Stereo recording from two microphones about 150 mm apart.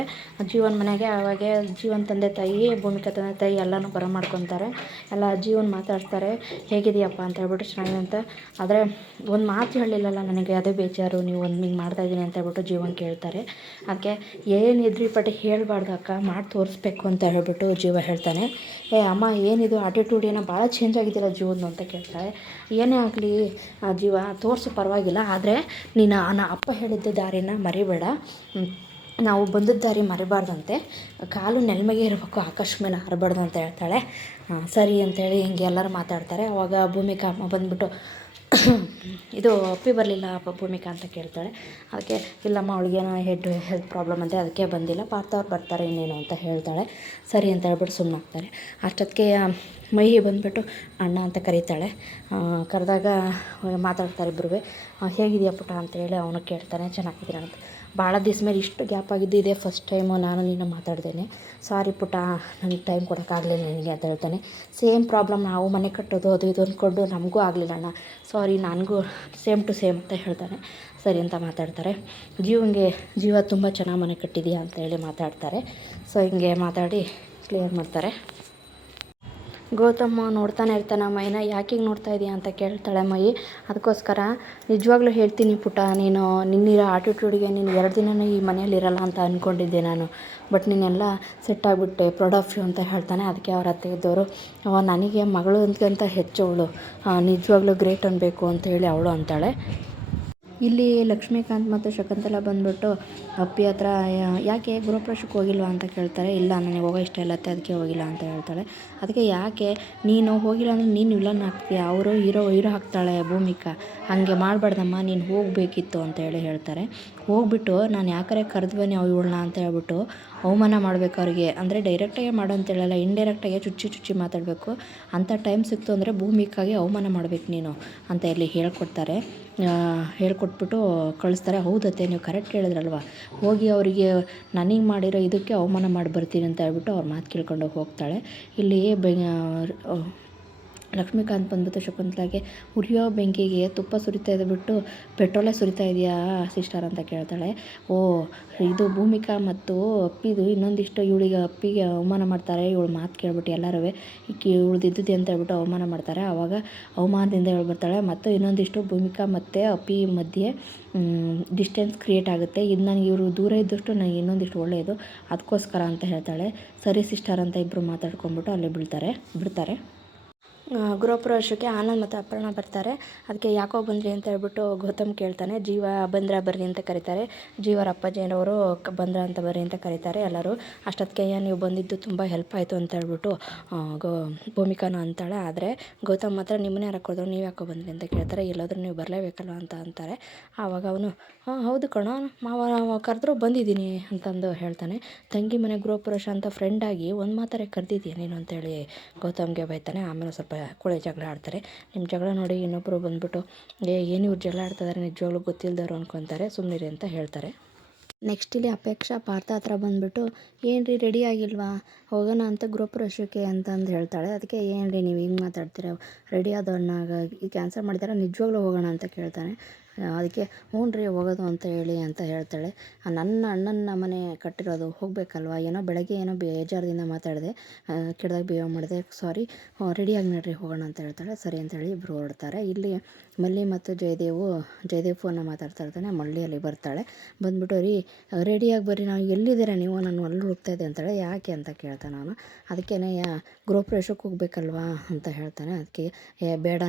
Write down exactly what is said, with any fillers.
ಜೀವನ ಮನೆಗೆ ಅವಾಗೆ ಜೀವನ ತಂದೆ ತಾಯಿ ಭೂಮಿಕಾ ತಂದೆ ತಾಯಿ ಎಲ್ಲನೂ ಬರ ಮಾಡ್ಕೊತಾರೆ. ಎಲ್ಲ ಜೀವನ ಮಾತಾಡ್ತಾರೆ, ಹೇಗಿದೆಯಪ್ಪ ಅಂತ ಹೇಳ್ಬಿಟ್ಟು, ಚೆನ್ನಾಗಿದೆ ಅಂತ. ಆದರೆ ಒಂದು ಮಾತು ಹೇಳಿಲ್ಲಲ್ಲ ನನಗೆ, ಅದೇ ಬೇಜಾರು, ನೀವು ಒಂದು ಹಿಂಗೆ ಮಾಡ್ತಾಯಿದ್ದೀನಿ ಅಂತ ಹೇಳ್ಬಿಟ್ಟು ಜೀವನ ಕೇಳ್ತಾರೆ. ಅದಕ್ಕೆ ಏನು ಎದ್ರಿ ಪಟ್ಟಿ ಹೇಳಬಾರ್ದು ಅಕ್ಕ, ಮಾಡಿ ತೋರಿಸ್ಬೇಕು ಅಂತ ಹೇಳ್ಬಿಟ್ಟು ಜೀವ ಹೇಳ್ತಾನೆ. ಏ ಅಮ್ಮ ಏನಿದು ಆಟಿಟ್ಯೂಡ್ ಏನೋ ಭಾಳ ಚೇಂಜ್ ಆಗಿದ್ದಿಲ್ಲ ಜೀವನ ಅಂತ ಕೇಳ್ತಾರೆ. ಏನೇ ಆಗಲಿ ಜೀವ ತೋರಿಸು ಪರವಾಗಿಲ್ಲ, ಆದರೆ ನೀನು ನಾ ಅಪ್ಪ ಹೇಳಿದ್ದ ದಾರಿನ ಮರಿಬೇಡ, ನಾವು ಬಂದದ್ದು ದಾರಿ ಮರಿಬಾರ್ದಂತೆ, ಕಾಲು ನೆಲಮೇಗೆ ಇರಬೇಕು, ಆಕಾಶ ಮೇಲೆ ಹಾರಬಾರ್ದು ಅಂತ ಹೇಳ್ತಾಳೆ. ಸರಿ ಅಂತೇಳಿ ಹಿಂಗೆ ಎಲ್ಲರೂ ಮಾತಾಡ್ತಾರೆ. ಅವಾಗ ಭೂಮಿಕಾ ಅಮ್ಮ ಬಂದುಬಿಟ್ಟು ಇದು ಅಪ್ಪಿ ಬರಲಿಲ್ಲ ಅಪ್ಪ ಭೂಮಿಕಾ ಅಂತ ಕೇಳ್ತಾಳೆ. ಅದಕ್ಕೆ ಇಲ್ಲಮ್ಮ ಅವಳಿಗೇನೋ ಹೆಡ್ ಹೆಲ್ತ್ ಪ್ರಾಬ್ಲಮ್ ಅಂತೆ, ಅದಕ್ಕೆ ಬಂದಿಲ್ಲ, ಪಾರ್ಥ ಅವ್ರು ಬರ್ತಾರೆ ಇನ್ನೇನು ಅಂತ ಹೇಳ್ತಾಳೆ. ಸರಿ ಅಂತ ಹೇಳ್ಬಿಟ್ಟು ಸುಮ್ಮನಾಗ್ತಾರೆ. ಅಷ್ಟೊತ್ತಿಗೆ ಮಹಿ ಬಂದುಬಿಟ್ಟು ಅಣ್ಣ ಅಂತ ಕರೀತಾಳೆ. ಕರೆದಾಗ ಮಾತಾಡ್ತಾರೆ ಇಬ್ಬರೂ. ಹೇಗಿದೆಯಾ ಪುಟ ಅಂತೇಳಿ ಅವನು ಕೇಳ್ತಾನೆ. ಚೆನ್ನಾಗಿದ್ದೀರ ಅಂತ. ಭಾಳ ದಿವಸ ಮೇಲೆ ಇಷ್ಟು ಗ್ಯಾಪ್ ಆಗಿದ್ದು ಇದೆ ಫಸ್ಟ್ ಟೈಮು ನಾನು ನೀನು ಮಾತಾಡ್ದೇನೆ, ಸಾರಿ ಪುಟ ನನಗೆ ಟೈಮ್ ಕೊಡೋಕ್ಕಾಗಲಿಲ್ಲ ನನಗೆ ಅಂತ ಹೇಳ್ತಾನೆ. ಸೇಮ್ ಪ್ರಾಬ್ಲಮ್, ನಾವು ಮನೆ ಕಟ್ಟೋದು ಅದು ಇದು ಅಂದ್ಕೊಂಡು ನಮಗೂ ಆಗಲಿಲ್ಲ ಅಣ್ಣ, ಸಾರಿ ನನಗೂ ಸೇಮ್ ಟು ಸೇಮ್ ಅಂತ ಹೇಳ್ತಾನೆ. ಸರಿ ಅಂತ ಮಾತಾಡ್ತಾರೆ. ಜೀವಂಗೆ ಜೀವ ತುಂಬ ಚೆನ್ನಾಗಿ ಮನೆ ಕಟ್ಟಿದೆಯಾ ಅಂತ ಹೇಳಿ ಮಾತಾಡ್ತಾರೆ. ಸೊ ಹಿಂಗೆ ಮಾತಾಡಿ ಕ್ಲಿಯರ್ ಮಾಡ್ತಾರೆ. ಗೌತಮ್ ನೋಡ್ತಾನೆ ಇರ್ತಾನೆ ಮೈನ. ಯಾಕೆ ಹಿಂಗೆ ನೋಡ್ತಾ ಇದೆಯಾ ಅಂತ ಕೇಳ್ತಾಳೆ ಮೈ. ಅದಕ್ಕೋಸ್ಕರ ನಿಜವಾಗ್ಲೂ ಹೇಳ್ತೀನಿ ಪುಟ, ನೀನು ನಿನ್ನಿರೋ ಆಟಿಟ್ಯೂಡ್ಗೆ ನೀನು ಎರಡು ದಿನವೂ ಈ ಮನೇಲಿ ಇರಲ್ಲ ಅಂತ ಅಂದ್ಕೊಂಡಿದ್ದೆ ನಾನು, but ನೀನೆಲ್ಲ set ಆಗಿಬಿಟ್ಟೆ, proud of you ಅಂತ ಹೇಳ್ತಾನೆ. ಅದಕ್ಕೆ ಅವ್ರ ಅತ್ತೆ ಇದ್ದವರು, ನನಗೆ ಮಗಳು ಅಂತ ಹೆಚ್ಚು ಅವಳು, ನಿಜವಾಗ್ಲೂ ಗ್ರೇಟ್ ಅನ್ಬೇಕು ಅಂತ ಹೇಳಿ ಅವಳು ಅಂತಾಳೆ. ಇಲ್ಲಿ ಲಕ್ಷ್ಮೀಕಾಂತ್ ಮತ್ತು ಶಕುಂತಲಾ ಬಂದುಬಿಟ್ಟು ಅಪ್ಪಿ ಹತ್ರ ಯಾಕೆ ಗೃಹಪ್ರವೇಶಕ್ಕೆ ಹೋಗಿಲ್ವಾ ಅಂತ ಕೇಳ್ತಾರೆ. ಇಲ್ಲ ನನಗೆ ಹೋಗೋ ಇಷ್ಟ ಇಲ್ಲತ್ತೆ, ಅದಕ್ಕೆ ಹೋಗಿಲ್ಲ ಅಂತ ಹೇಳ್ತಾಳೆ. ಅದಕ್ಕೆ ಯಾಕೆ ನೀನು ಹೋಗಿಲ್ಲ ಅಂದರೆ ನೀನು ವಿಲನ್ ಹಾಕ್ತೀಯ, ಅವರು ಹೀರೋ ಹೀರೋ ಹಾಕ್ತಾಳೆ ಭೂಮಿಕಾ, ಹಾಗೆ ಮಾಡಬಾರ್ದಮ್ಮ, ನೀನು ಹೋಗಬೇಕಿತ್ತು ಅಂತ ಹೇಳಿ ಹೇಳ್ತಾರೆ. ಹೋಗ್ಬಿಟ್ಟು ನಾನು ಯಾಕರೆ ಕರೆದ್ವೇ ಅವು ಇವಳನ್ನ ಅಂತ ಹೇಳ್ಬಿಟ್ಟು ಅವಮಾನ ಮಾಡಬೇಕು ಅವ್ರಿಗೆ. ಅಂದರೆ ಡೈರೆಕ್ಟಾಗೆ ಮಾಡು ಅಂತ ಹೇಳಲ್ಲ, ಇಂಡೈರೆಕ್ಟಾಗೆ ಚುಚ್ಚಿ ಚುಚ್ಚಿ ಮಾತಾಡಬೇಕು. ಅಂಥ ಟೈಮ್ ಸಿಕ್ತು ಅಂದರೆ ಭೂಮಿಕಾಗೆ ಅವಮಾನ ಮಾಡಬೇಕು ನೀನು ಅಂತ ಇಲ್ಲಿ ಹೇಳ್ಕೊಡ್ತಾರೆ. ಹೇಳ್ಕೊಟ್ಬಿಟ್ಟು ಕಳಿಸ್ತಾರೆ. ಹೌದತ್ತೆ ನೀವು ಕರೆಕ್ಟ್ ಹೇಳಿದ್ರಲ್ವ, ಹೋಗಿ ಅವರಿಗೆ ನನಗೆ ಮಾಡಿರೋ ಇದಕ್ಕೆ ಅವಮಾನ ಮಾಡಿ ಬರ್ತೀನಿ ಅಂತ ಹೇಳ್ಬಿಟ್ಟು ಅವ್ರ ಮಾತು ಕೇಳ್ಕೊಂಡು ಹೋಗ್ತಾಳೆ. ಇಲ್ಲಿ ಬೆ ಲಕ್ಷ್ಮೀಕಾಂತ್ ಬಂದ್ಬಿಟ್ಟು ಶಕುಂತಲಾಗೆ ಉರಿಯೋ ಬೆಂಕಿಗೆ ತುಪ್ಪ ಸುರಿತಾ ಇದೆ ಬಿಟ್ಟು ಪೆಟ್ರೋಲೇ ಸುರಿತಾ ಇದೆಯಾ ಸಿಸ್ಟರ್ ಅಂತ ಕೇಳ್ತಾಳೆ. ಓ ಇದು ಭೂಮಿಕಾ ಮತ್ತು ಅಪ್ಪಿದು ಇನ್ನೊಂದಿಷ್ಟು ಇವಳಿಗೆ ಅಪ್ಪಿಗೆ ಅವಮಾನ ಮಾಡ್ತಾರೆ. ಇವಳು ಮಾತು ಕೇಳ್ಬಿಟ್ಟು ಎಲ್ಲರೂ ಈಕೆ ಇವಳ್ದಿದ್ದಿದೆ ಅಂತ ಹೇಳ್ಬಿಟ್ಟು ಅವಮಾನ ಮಾಡ್ತಾರೆ. ಆವಾಗ ಅವಮಾನದಿಂದ ಹೇಳ್ಬಿಡ್ತಾಳೆ. ಮತ್ತು ಇನ್ನೊಂದಿಷ್ಟು ಭೂಮಿಕಾ ಮತ್ತು ಅಪ್ಪಿ ಮಧ್ಯೆ ಡಿಸ್ಟೆನ್ಸ್ ಕ್ರಿಯೇಟ್ ಆಗುತ್ತೆ. ಇದು ನನಗೆ ಇವರು ದೂರ ಇದ್ದಷ್ಟು ನನಗೆ ಇನ್ನೊಂದಿಷ್ಟು ಒಳ್ಳೆಯದು, ಅದಕ್ಕೋಸ್ಕರ ಅಂತ ಹೇಳ್ತಾಳೆ. ಸರಿ ಸಿಸ್ಟರ್ ಅಂತ ಇಬ್ಬರು ಮಾತಾಡ್ಕೊಂಡ್ಬಿಟ್ಟು ಅಲ್ಲಿ ಬೀಳ್ತಾರೆ ಬಿಡ್ತಾರೆ. ಗೃಹಪ್ರವೇಶಕ್ಕೆ ಆನಂದ್ ಮತ್ತು ಅಪರ್ಣ ಬರ್ತಾರೆ. ಅದಕ್ಕೆ ಯಾಕೋ ಬಂದ್ರಿ ಅಂತ ಹೇಳ್ಬಿಟ್ಟು ಗೌತಮ್ ಕೇಳ್ತಾನೆ. ಜೀವ ಬಂದ್ರ ಬರ್ರಿ ಅಂತ ಕರೀತಾರೆ. ಜೀವರ ಅಪ್ಪಾಜಿಯವರು ಬಂದ್ರ ಅಂತ ಬರ್ರಿ ಅಂತ ಕರೀತಾರೆ ಎಲ್ಲರೂ. ಅಷ್ಟೊತ್ತಿಗೆ ನೀವು ಬಂದಿದ್ದು ತುಂಬ ಹೆಲ್ಪ್ ಆಯಿತು ಅಂತ ಹೇಳ್ಬಿಟ್ಟು ಗೋ ಭೂಮಿಕಾನು ಅಂತಾಳೆ. ಆದರೆ ಗೌತಮ್ ಮಾತ್ರ ನಿಮ್ಮನ್ನೇ ಹಾಕೋದ್ರು, ನೀವು ಯಾಕೋ ಬಂದ್ರಿ ಅಂತ ಕೇಳ್ತಾರೆ. ಎಲ್ಲಾದರೂ ನೀವು ಬರಲೇಬೇಕಲ್ಲ ಅಂತ ಅಂತಾರೆ. ಆವಾಗ ಅವನು ಹಾಂ ಹೌದು ಕಣೋ ಮಾವ ಕರೆದ್ರು ಬಂದಿದ್ದೀನಿ ಅಂತಂದು ಹೇಳ್ತಾನೆ. ತಂಗಿ ಮನೆ ಗೃಹಪ್ರವೇಶ ಅಂತ ಫ್ರೆಂಡಾಗಿ ಒಂದು ಮಾತಾರೆ ಕರೆದಿದ್ದೀಯ ನೀನು ಅಂತೇಳಿ ಗೌತಮ್ಗೆ ಬೈತಾನೆ. ಆಮೇಲೆ ಸ್ವಲ್ಪ ಕೊಳೆ ಜಗಳ ಆಡ್ತಾರೆ. ನಿಮ್ಮ ಜಗಳ ನೋಡಿ ಇನ್ನೊಬ್ಬರು ಬಂದುಬಿಟ್ಟು ಏ ಏನು ಇವ್ರು ಜಗಳ ಆಡ್ತಿದ್ದಾರೆ ನಿಜವಾಗ್ಲೂ ಗೊತ್ತಿಲ್ಲದವ್ರು ಅನ್ಕೊತಾರೆ, ಸುಮ್ಮನಿರಿ ಅಂತ ಹೇಳ್ತಾರೆ. ನೆಕ್ಸ್ಟ್ ಇಲ್ಲಿ ಅಪೇಕ್ಷಾ ಪಾರ್ಥ ಹತ್ರ ಬಂದುಬಿಟ್ಟು ಏನು ರೀ ರೆಡಿ ಆಗಿಲ್ವಾ ಹೋಗೋಣ ಅಂತ ಗೃಹಪ್ರವೇಶಕ್ಕೆ ಅಂತಂದು ಹೇಳ್ತಾಳೆ. ಅದಕ್ಕೆ ಏನು ರೀ ನೀವು ಹಿಂಗೆ ಮಾತಾಡ್ತೀರ, ರೆಡಿ ಆದವನ್ನಾಗ ಕ್ಯಾನ್ಸಲ್ ಮಾಡಿದಾರೆ, ನಿಜವಾಗ್ಲೂ ಹೋಗೋಣ ಅಂತ ಕೇಳ್ತಾನೆ. ಅದಕ್ಕೆ ಹ್ಞೂ ರೀ ಹೋಗೋದು ಅಂತ ಹೇಳಿ ಅಂತ ಹೇಳ್ತಾಳೆ. ನನ್ನ ಅಣ್ಣನ ಮನೆ ಕಟ್ಟಿರೋದು ಹೋಗಬೇಕಲ್ವ, ಏನೋ ಬೆಳಗ್ಗೆ ಏನೋ ಬೇಜಾರದಿಂದ ಮಾತಾಡಿದೆ, ಕೆಡ್ದಾಗ ಬಿಹೇವ್ ಮಾಡಿದೆ, ಸಾರಿ ರೆಡಿಯಾಗಿ ನಡ್ರಿ ಹೋಗೋಣ ಅಂತ ಹೇಳ್ತಾಳೆ. ಸರಿ ಅಂತೇಳಿ ಇಬ್ಬರು ಹೊರಡ್ತಾರೆ. ಇಲ್ಲಿ ಮಲ್ಲಿ ಮತ್ತು ಜಯದೇವು ಜಯದೇವ್ ಫೋನ್ನ ಮಾತಾಡ್ತಾ ಇರ್ತಾನೆ. ಮಳ್ಳಿಯಲ್ಲಿ ಬರ್ತಾಳೆ. ಬಂದುಬಿಟ್ಟು ರೀ ರೆಡಿಯಾಗಿ ಬರ್ರಿ, ನಾವು ಎಲ್ಲಿದ್ದೀರಾ ನೀವು, ನಾನು ಅಲ್ಲಿ ಹೋಗ್ತಾ ಇದ್ದೆ ಅಂತಾಳೆ. ಯಾಕೆ ಅಂತ ಕೇಳ್ತಾನೆ ನಾನು. ಅದಕ್ಕೇ ಯಾ ಗೃಹಪ್ರವೇಶಕ್ಕೆ ಹೋಗ್ಬೇಕಲ್ವಾ ಅಂತ ಹೇಳ್ತಾನೆ. ಅದಕ್ಕೆ ಏ ಬೇಡ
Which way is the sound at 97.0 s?
15° left (ahead or behind).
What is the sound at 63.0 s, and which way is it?
A woman's voice, 30° left (ahead or behind).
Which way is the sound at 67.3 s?
25° left (ahead or behind).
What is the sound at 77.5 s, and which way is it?
A woman's voice, 15° left (ahead or behind).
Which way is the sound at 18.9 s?
25° left (ahead or behind).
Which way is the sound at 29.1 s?
20° left (ahead or behind).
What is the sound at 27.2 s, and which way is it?
A woman's voice, 55° left (ahead or behind).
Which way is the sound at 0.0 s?
10° right (ahead or behind).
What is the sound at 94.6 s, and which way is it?
A woman's voice, 25° left (ahead or behind).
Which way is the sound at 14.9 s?
15° right (ahead or behind).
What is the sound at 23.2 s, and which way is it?
A woman's voice, 25° left (ahead or behind).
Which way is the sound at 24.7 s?
20° left (ahead or behind).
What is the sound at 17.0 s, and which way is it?
A woman's voice, 35° left (ahead or behind).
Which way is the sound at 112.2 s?
10° right (ahead or behind).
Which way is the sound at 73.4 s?
35° left (ahead or behind).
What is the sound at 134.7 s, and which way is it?
A woman's voice, 5° left (ahead or behind).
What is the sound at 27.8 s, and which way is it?
A woman's voice, 35° left (ahead or behind).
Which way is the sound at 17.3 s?
45° left (ahead or behind).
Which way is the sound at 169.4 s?
15° right (ahead or behind).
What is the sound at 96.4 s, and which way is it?
A woman's voice, 30° left (ahead or behind).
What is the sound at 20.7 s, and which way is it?
A woman's voice, 25° left (ahead or behind).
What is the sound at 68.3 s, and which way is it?
A woman's voice, 5° right (ahead or behind).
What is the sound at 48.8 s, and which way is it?
A woman's voice, 70° left (ahead or behind).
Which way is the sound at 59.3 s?
35° left (ahead or behind).